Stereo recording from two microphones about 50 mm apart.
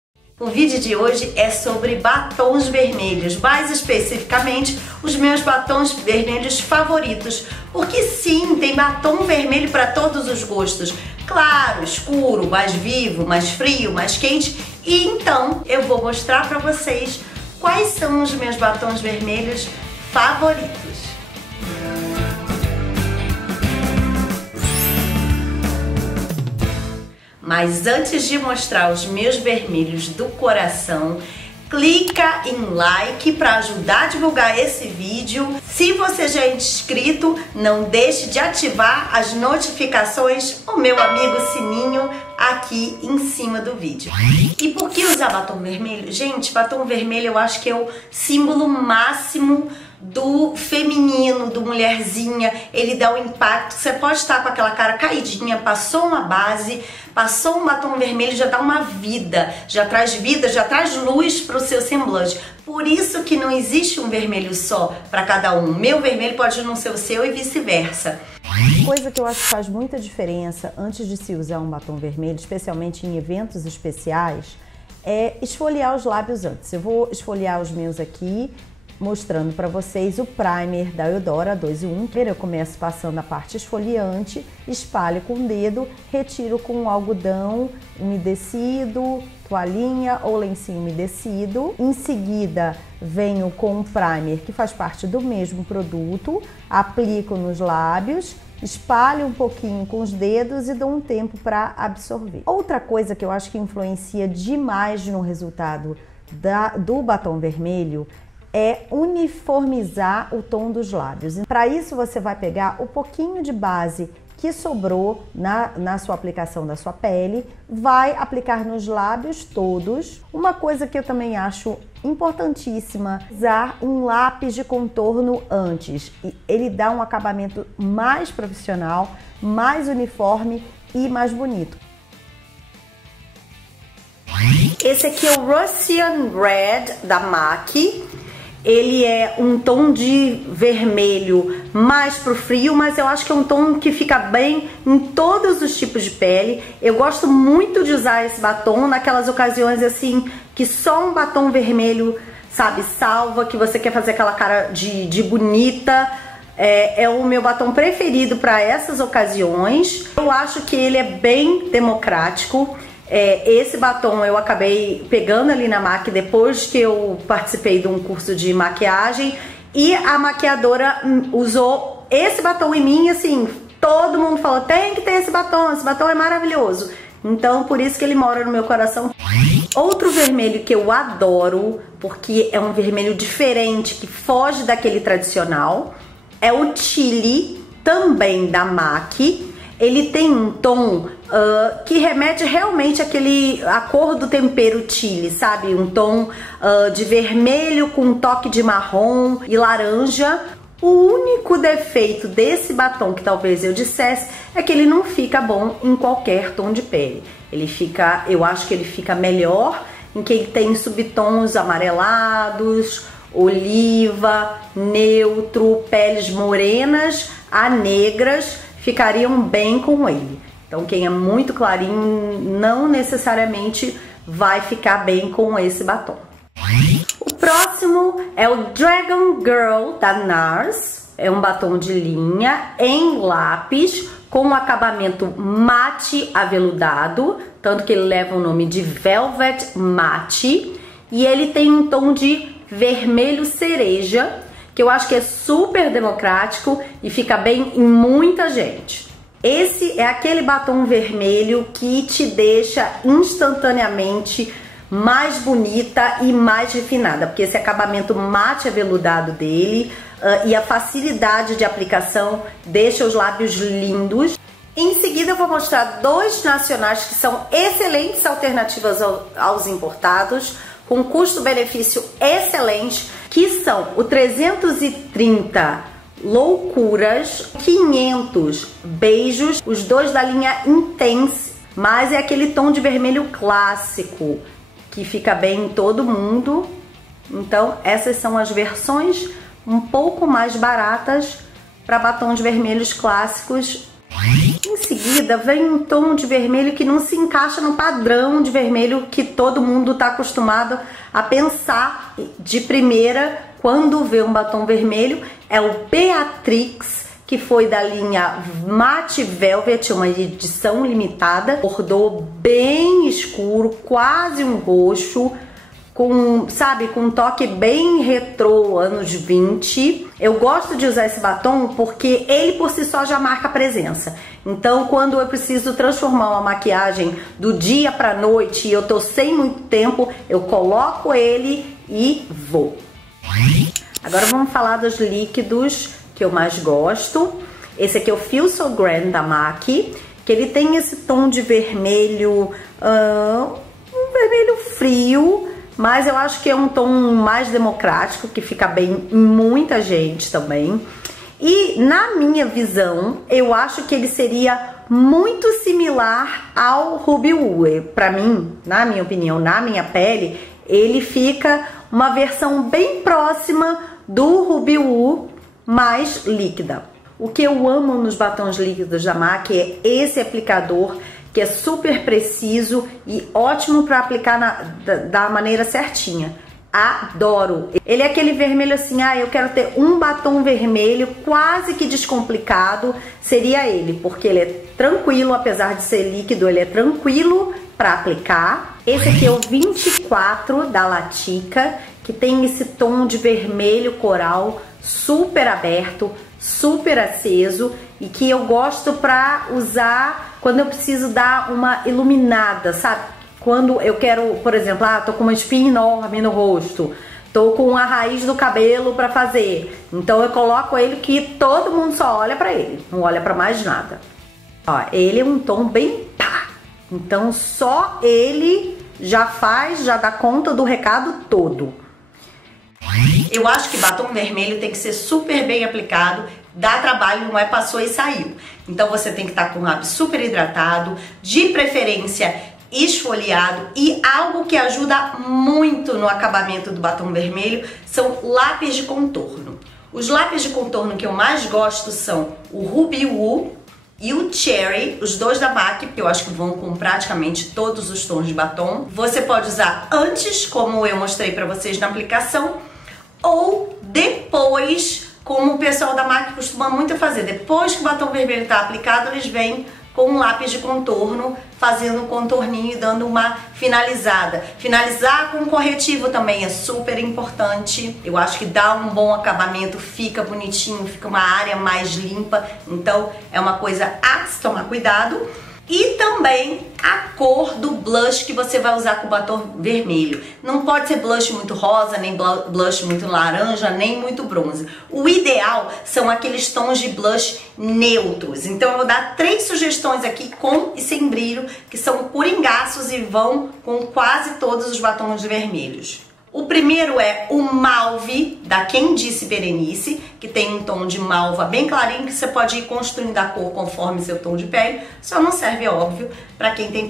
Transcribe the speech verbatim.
O vídeo de hoje é sobre batons vermelhos, mais especificamente os meus batons vermelhos favoritos, porque sim, tem batom vermelho para todos os gostos, claro, escuro, mais vivo, mais frio, mais quente, e então eu vou mostrar para vocês quais são os meus batons vermelhos favoritos. Mas antes de mostrar os meus vermelhos do coração, clica em like para ajudar a divulgar esse vídeo. Se você já é inscrito, não deixe de ativar as notificações, o meu amigo sininho aqui em cima do vídeo. E por que usar batom vermelho? Gente, batom vermelho eu acho que é o símbolo máximo do feminino, do mulherzinha. Ele dá um impacto. Você pode estar com aquela cara caidinha, passou uma base, passou um batom vermelho, já dá uma vida, já traz vida, já traz luz para o seu semblante. Por isso que não existe um vermelho só para cada um. Meu vermelho pode não ser o seu e vice-versa. Coisa que eu acho que faz muita diferença antes de se usar um batom vermelho, especialmente em eventos especiais, é esfoliar os lábios antes. Eu vou esfoliar os meus aqui, mostrando para vocês o primer da Eudora dois em um. Eu começo passando a parte esfoliante, espalho com o dedo, retiro com um algodão umedecido, toalhinha ou lencinho umedecido. Em seguida, venho com um primer que faz parte do mesmo produto, aplico nos lábios, espalho um pouquinho com os dedos e dou um tempo para absorver. Outra coisa que eu acho que influencia demais no resultado da, do batom vermelho é uniformizar o tom dos lábios. Para isso você vai pegar o pouquinho de base que sobrou na, na sua aplicação da sua pele, vai aplicar nos lábios todos. Uma coisa que eu também acho importantíssima, usar um lápis de contorno antes. Ele dá um acabamento mais profissional, mais uniforme e mais bonito. Esse aqui é o Russian Red da MAC. Ele é um tom de vermelho mais pro frio, mas eu acho que é um tom que fica bem em todos os tipos de pele. Eu gosto muito de usar esse batom naquelas ocasiões assim, que só um batom vermelho, sabe, salva, que você quer fazer aquela cara de, de bonita. É, é o meu batom preferido para essas ocasiões. Eu acho que ele é bem democrático. É, esse batom eu acabei pegando ali na MAC depois que eu participei de um curso de maquiagem e a maquiadora usou esse batom em mim, assim, todo mundo falou, tem que ter esse batom, esse batom é maravilhoso. Então, por isso que ele mora no meu coração. Outro vermelho que eu adoro, porque é um vermelho diferente, que foge daquele tradicional, é o Chili, também da MAC. Ele tem um tom uh, que remete realmente àquele, à cor do tempero chili, sabe? Um tom uh, de vermelho com um toque de marrom e laranja. O único defeito desse batom que talvez eu dissesse é que ele não fica bom em qualquer tom de pele. Ele fica, eu acho que ele fica melhor em quem tem subtons amarelados, oliva, neutro, peles morenas a negras, ficariam bem com ele. Então quem é muito clarinho não necessariamente vai ficar bem com esse batom. O próximo é o Dragon Girl da NARS. É um batom de linha em lápis com um acabamento mate aveludado, tanto que ele leva o nome de Velvet Matte. E ele tem um tom de vermelho cereja, que eu acho que é super democrático e fica bem em muita gente. Esse é aquele batom vermelho que te deixa instantaneamente mais bonita e mais refinada, porque esse acabamento mate aveludado dele uh, e a facilidade de aplicação deixa os lábios lindos. Em seguida eu vou mostrar dois nacionais que são excelentes alternativas ao, aos importados, com custo-benefício excelente, que são o trezentos e trinta Loucuras, quinhentos Beijos, os dois da linha Intense, mas é aquele tom de vermelho clássico, que fica bem em todo mundo. Então essas são as versões um pouco mais baratas para batons vermelhos clássicos. Em seguida vem um tom de vermelho que não se encaixa no padrão de vermelho que todo mundo está acostumado a pensar de primeira quando vê um batom vermelho. É o Beatrix, que foi da linha Matte Velvet, uma edição limitada, bordô bem escuro, quase um roxo, com, sabe, com um toque bem retrô, anos vinte. Eu gosto de usar esse batom porque ele por si só já marca presença. Então, quando eu preciso transformar uma maquiagem do dia pra noite e eu tô sem muito tempo, eu coloco ele e vou. Agora vamos falar dos líquidos que eu mais gosto. Esse aqui é o Feel So Grand da M A C, que ele tem esse tom de vermelho, uh, um vermelho frio, mas eu acho que é um tom mais democrático, que fica bem em muita gente também. E na minha visão, eu acho que ele seria muito similar ao Ruby Woo. Pra mim, na minha opinião, na minha pele, ele fica uma versão bem próxima do Ruby Woo, mais líquida. O que eu amo nos batons líquidos da M A C é esse aplicador, que é super preciso e ótimo para aplicar na, da, da maneira certinha. Adoro! Ele é aquele vermelho assim, ah, eu quero ter um batom vermelho quase que descomplicado, seria ele, porque ele é tranquilo, apesar de ser líquido, ele é tranquilo para aplicar. Esse aqui é o vinte e quatro da Latica, que tem esse tom de vermelho coral super aberto, super aceso, e que eu gosto pra usar quando eu preciso dar uma iluminada, sabe? Quando eu quero, por exemplo, ah, tô com uma espinha enorme no rosto, tô com a raiz do cabelo pra fazer, então eu coloco ele que todo mundo só olha pra ele, não olha pra mais nada. Ó, ele é um tom bem pá, então só ele já faz, já dá conta do recado todo. Eu acho que batom vermelho tem que ser super bem aplicado, dá trabalho, não é passou e saiu. Então você tem que estar com o lábio super hidratado, de preferência esfoliado, e algo que ajuda muito no acabamento do batom vermelho são lápis de contorno. Os lápis de contorno que eu mais gosto são o Ruby Woo e o Cherry, os dois da M A C, que eu acho que vão com praticamente todos os tons de batom. Você pode usar antes, como eu mostrei pra vocês na aplicação, ou depois, como o pessoal da M A C costuma muito fazer. Depois que o batom vermelho tá aplicado, eles vêm com um lápis de contorno, fazendo um contorninho e dando uma finalizada. Finalizar com corretivo também é super importante. Eu acho que dá um bom acabamento, fica bonitinho, fica uma área mais limpa. Então é uma coisa a se tomar cuidado. E também a cor do blush que você vai usar com o batom vermelho. Não pode ser blush muito rosa, nem blush muito laranja, nem muito bronze. O ideal são aqueles tons de blush neutros. Então eu vou dar três sugestões aqui com e sem brilho, que são coringaços e vão com quase todos os batons vermelhos. O primeiro é o Mauve, da Quem Disse Berenice, que tem um tom de malva bem clarinho, que você pode ir construindo a cor conforme seu tom de pele, só não serve, óbvio, para quem tem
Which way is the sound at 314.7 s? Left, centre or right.
Left.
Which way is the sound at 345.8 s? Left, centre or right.
Left.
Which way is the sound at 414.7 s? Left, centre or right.
Left.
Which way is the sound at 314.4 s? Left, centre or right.
Centre.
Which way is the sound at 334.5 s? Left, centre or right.
Left.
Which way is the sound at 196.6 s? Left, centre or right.
Left.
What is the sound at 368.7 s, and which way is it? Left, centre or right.
A woman's voice, left.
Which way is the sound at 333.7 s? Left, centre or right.
Centre.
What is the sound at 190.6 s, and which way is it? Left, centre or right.
A woman's voice, left.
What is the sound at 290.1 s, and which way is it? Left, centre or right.
A woman's voice, centre.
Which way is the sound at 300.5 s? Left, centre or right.
Left.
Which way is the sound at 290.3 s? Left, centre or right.
Left.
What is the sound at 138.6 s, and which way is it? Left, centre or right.
A woman's voice, left.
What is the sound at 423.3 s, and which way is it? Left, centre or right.
A woman's voice, centre.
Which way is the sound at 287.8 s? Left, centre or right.
Left.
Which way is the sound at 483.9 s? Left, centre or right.
Centre.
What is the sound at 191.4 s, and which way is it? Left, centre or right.
A woman's voice, left.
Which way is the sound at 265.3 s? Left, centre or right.
Left.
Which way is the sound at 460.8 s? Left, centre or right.
Centre.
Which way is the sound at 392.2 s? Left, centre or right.
Left.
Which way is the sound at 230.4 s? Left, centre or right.
Left.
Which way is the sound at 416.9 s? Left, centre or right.
Centre.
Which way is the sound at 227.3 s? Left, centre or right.
Centre.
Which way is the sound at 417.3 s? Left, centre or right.
Left.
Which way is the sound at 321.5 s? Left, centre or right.
Centre.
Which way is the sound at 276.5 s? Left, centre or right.
Left.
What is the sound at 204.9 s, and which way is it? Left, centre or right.
A woman's voice, centre.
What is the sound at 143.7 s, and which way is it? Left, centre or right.
A woman's voice, left.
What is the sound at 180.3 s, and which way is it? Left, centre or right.
A woman's voice, left.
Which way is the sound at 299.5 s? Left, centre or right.
Left.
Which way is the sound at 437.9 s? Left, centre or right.
Centre.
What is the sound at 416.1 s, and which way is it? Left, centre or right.
Music, left.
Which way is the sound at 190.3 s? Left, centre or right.
Centre.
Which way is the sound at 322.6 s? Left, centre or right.
Left.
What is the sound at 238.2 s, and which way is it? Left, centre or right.
A woman's voice, centre.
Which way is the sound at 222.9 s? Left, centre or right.
Left.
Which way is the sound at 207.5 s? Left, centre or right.
Left.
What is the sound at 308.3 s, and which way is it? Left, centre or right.
A woman's voice, centre.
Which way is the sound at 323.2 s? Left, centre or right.
Left.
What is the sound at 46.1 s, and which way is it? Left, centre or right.
A woman's voice, centre.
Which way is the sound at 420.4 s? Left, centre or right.
Left.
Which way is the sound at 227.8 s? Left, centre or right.
Left.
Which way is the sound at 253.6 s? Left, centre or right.
Left.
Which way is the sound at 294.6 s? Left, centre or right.
Centre.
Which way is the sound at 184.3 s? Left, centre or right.
Left.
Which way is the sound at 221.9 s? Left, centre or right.
Centre.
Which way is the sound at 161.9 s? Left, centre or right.
Left.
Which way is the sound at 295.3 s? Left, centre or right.
Left.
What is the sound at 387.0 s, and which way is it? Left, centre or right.
A woman's voice, left.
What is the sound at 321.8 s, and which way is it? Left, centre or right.
A woman's voice, left.